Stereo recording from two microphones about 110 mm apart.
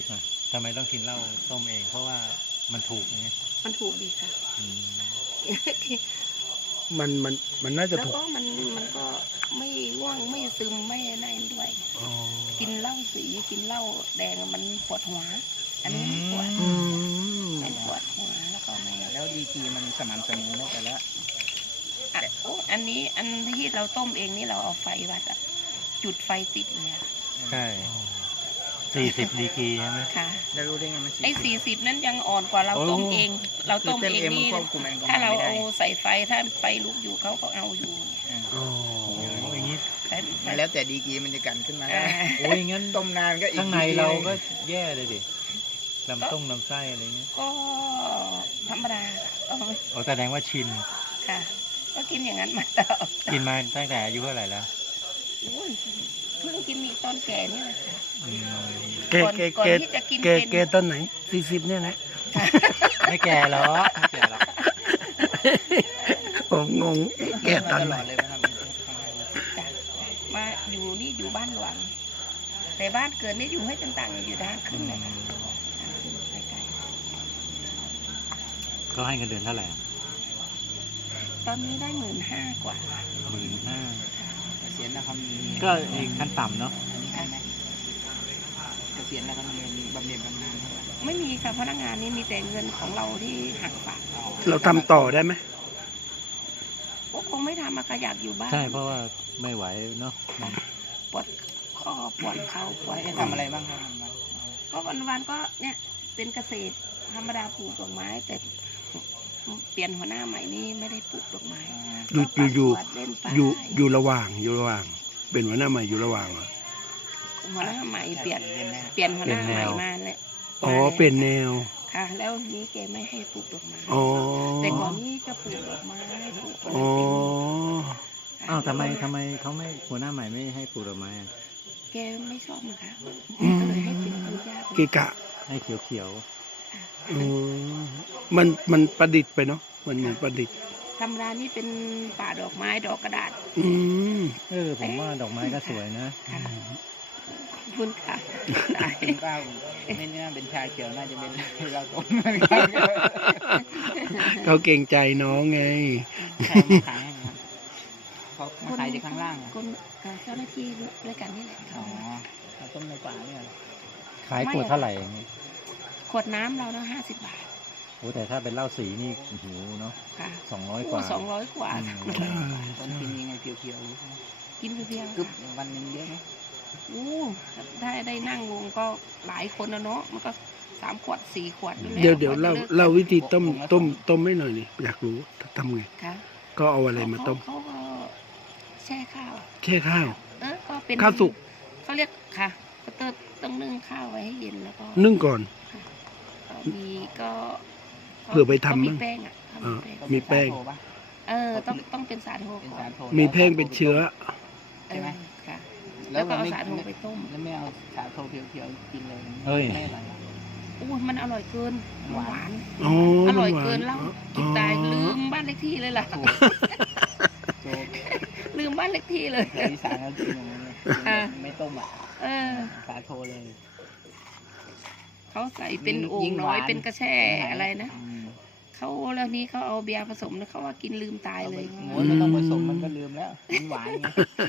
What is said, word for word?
ทำไมต้องกินเหล้าต้มเองเพราะว่ามันถูกไงมันถูกดีค่ะมันมันมันน่าจะถูกแล้วก็มันมันก็ไม่ว่างไม่ซึมไม่อะไรด้วยกินเหล้าสีกินเหล้าแดงมันปวดหัวอันนี้ไม่ปวดไม่ปวดหัวแล้วก็ไม่แล้วดีกีมันสม่ำเสมอแต่ละอันนี้อันที่เราต้มเองนี่เราเอาไฟวัดจุดไฟติดเลยใช่สี่สิบดีกีใช่ไหมค่ะแล้วรู้ได้ไงมันไอ้สี่สิบนั้นยังอ่อนกว่าเราต้มเองเราต้มเองนี่ถ้าเราเอาใส่ไฟถ้าไฟลุกอยู่เขาก็เอาอยู่โอ้อย่างนี้แล้วแต่ดีกีมันจะกันขึ้นมาโอ้ยงั้นต้มนานก็อีกข้างในเราก็แย่เลยดิลำต้มลำไส้อะไรเงี้ยก็ธรรมดาโอ้แสดงว่าชินค่ะก็กินอย่างนั้นมาตลอดกินมาตั้งแต่อายุเท่าไหร่แล้วเพิ่งกินมีตอนแก่นี่แหละค่ะเกเกเกเกเกตอนไหนสี่สิบเนี่ยนะไม่แก่หรอไม่แก่หรอผมงงแก่ตอนไหนมาอยู่นี่อยู่บ้านหลวงแต่บ้านเกิดนี่อยู่ให้ต่างๆอยู่ด้านขึ้นเลยเขาให้เงินเดือนเท่าไหร่ตอนนี้ได้หมื่นห้ากว่าหมื่นห้าเกษียณแล้วครับก็เองขั้นต่ำเนาะเกษียณแล้วก็มีบำเหน็จบำนาญไม่มีค่ะพนักงานนี้มีแต่เงินของเราที่หักฝากเราทำต่อได้ไหมโอ้คงไม่ทำมาขยักอยู่บ้านใช่เพราะว่าไม่ไหวเนาะปวดข้อปวดเข่าปวดทำอะไรบ้างครับก็วันๆก็เนี่ยเป็นเกษตรธรรมดาปลูกดอกไม้แต่เปลี่ยนหัวหน้าใหม่นี่ไม่ได้ปลูกดอกไม้อยู่อยู่อยู่อยู่ระหว่างอยู่ระหว่างเป็นหัวหน้าใหม่อยู่ระหว่างเหรอหัวหน้าใหม่เปลี่ยนเปลี่ยนหัวหน้าใหม่มาเนี่ยอ๋อเป็นแนวค่ะแล้วนี้แกไม่ให้ปลูกดอกไม้แต่ก่อนนี้จะปลูกดอกไม้อ๋ออ้าวทำไมทำไมเขาไม่หัวหน้าใหม่ไม่ให้ปลูกดอกไม้แกไม่ชอบมั้งคะก็เลยให้เป็นต้นหญ้าเกะกะให้เขียวเขียวอ๋อมันมันประดิษฐ์ไปเนาะมันเหมือนประดิษฐ์ธรรมดานี่เป็นป่าดอกไม้ดอกกระดาษอืมเออผมว่าดอกไม้ก็สวยนะคุณค่ะคุณป้าไม่น่าเป็นชาเขียวน่าจะเป็นเราต้มเขาเก่งใจน้องไงขายครับเขาขายอยู่ข้างล่างคนเจ้าหน้าที่ด้วยกันนี่แหละอ๋อเราต้มในป่าเนี่ยขายขวดเท่าไหร่ขวดน้ำเราเนาะห้าสิบบาทโอ้แต่ถ้าเป็นเหล้าสีนี่โอ้โหเนาะสองร้อยกว่าสองร้อยกว่าคนกินยังไงเพียวๆกินเพียวๆกึบวันหนึ่งเยอะไหมโอ้ถ้าได้นั่งวงก็หลายคนนะเนาะมันก็สามขวดสี่ขวดเดี๋ยวเดี๋ยวเราเราวิธีต้มต้มต้มไม่หน่อยดิอยากรู้ทำไงก็เอาอะไรมาต้มเขาก็แช่ข้าวแช่ข้าวเออก็เป็นข้าวสุกเขาเรียกค่ะก็ต้องนึ่งข้าวไว้ให้เย็นแล้วก็นึ่งก่อนมีก็เผื่อไปทำมั้งมีแป้งอ่ะมีแป้งเออต้องต้องเป็นสาโทมีแป้งเป็นเชื้อใช่ไหมค่ะแล้วก็เอาสาโทไปต้มแล้วไม่เอาสาโทเพียวๆกินเลยไม่อร่อยโอ้มันอร่อยเกินหวานอร่อยเกินแล้วกินตายลืมบ้านเลขที่เลยล่ะลืมบ้านเลขที่เลยอีสานเขากินอย่างนี้ไม่ต้มอ่ะเออสาโทเลยเขาใส่เป็นโอ่งน้อยเป็นกระแช่อะไรนะเขาแล้วนี้เขาเอาเบียร์ผสมแล้วเขาว่ากินลืมตายเลยโอ้ยไม่ต้องผสมมันก็ลืมแล้วมันหวานไง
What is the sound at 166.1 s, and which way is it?
Speech, 5° right (ahead or behind).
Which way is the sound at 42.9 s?
Centre (ahead or behind).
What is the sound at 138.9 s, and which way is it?
Speech, 70° right (ahead or behind).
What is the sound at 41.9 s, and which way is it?
Speech, 15° left (ahead or behind).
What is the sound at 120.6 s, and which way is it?
Speech, 75° right (ahead or behind).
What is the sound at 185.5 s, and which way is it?
Speech, 40° right (ahead or behind).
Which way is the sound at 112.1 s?
75° right (ahead or behind).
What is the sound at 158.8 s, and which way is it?
Speech, 5° left (ahead or behind).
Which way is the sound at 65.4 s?
25° right (ahead or behind).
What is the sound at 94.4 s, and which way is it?
Speech, 30° right (ahead or behind).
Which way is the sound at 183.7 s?
65° right (ahead or behind).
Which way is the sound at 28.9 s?
5° left (ahead or behind).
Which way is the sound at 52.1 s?
15° left (ahead or behind).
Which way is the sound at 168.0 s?
20° right (ahead or behind).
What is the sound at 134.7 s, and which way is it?
Speech, 90° right.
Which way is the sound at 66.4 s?
30° right (ahead or behind).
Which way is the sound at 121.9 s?
15° left (ahead or behind).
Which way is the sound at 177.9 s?
80° left.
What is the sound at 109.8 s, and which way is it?
Speech, 5° left (ahead or behind).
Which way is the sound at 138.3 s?
90° right.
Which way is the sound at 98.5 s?
30° right (ahead or behind).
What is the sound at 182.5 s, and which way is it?
A man's voice, 85° right.